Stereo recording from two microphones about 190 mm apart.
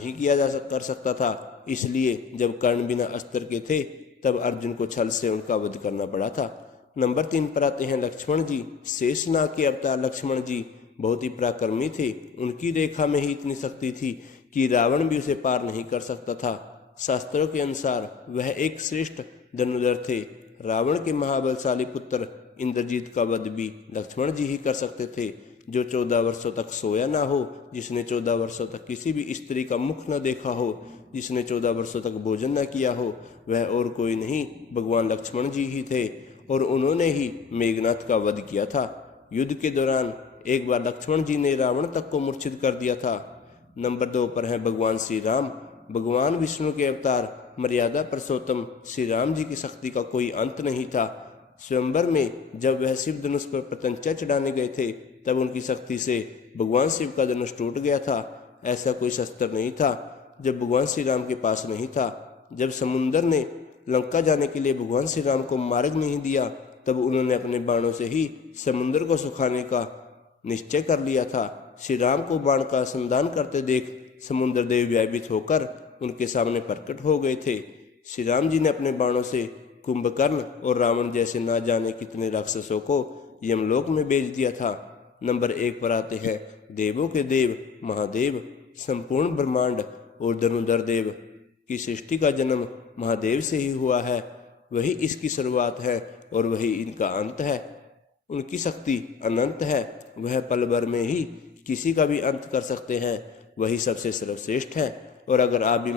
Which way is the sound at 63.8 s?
40° left (ahead or behind).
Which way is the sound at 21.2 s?
40° left (ahead or behind).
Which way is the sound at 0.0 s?
40° left (ahead or behind).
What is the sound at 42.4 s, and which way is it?
A man's voice, 40° left (ahead or behind).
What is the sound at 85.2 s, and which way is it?
A man's voice, 40° left (ahead or behind).